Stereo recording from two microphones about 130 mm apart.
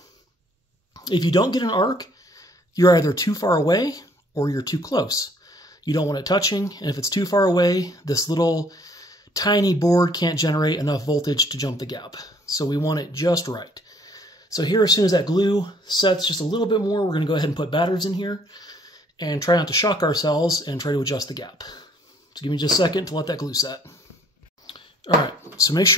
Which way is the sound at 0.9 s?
35° left (ahead or behind).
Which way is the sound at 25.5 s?
25° left (ahead or behind).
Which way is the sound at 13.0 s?
25° left (ahead or behind).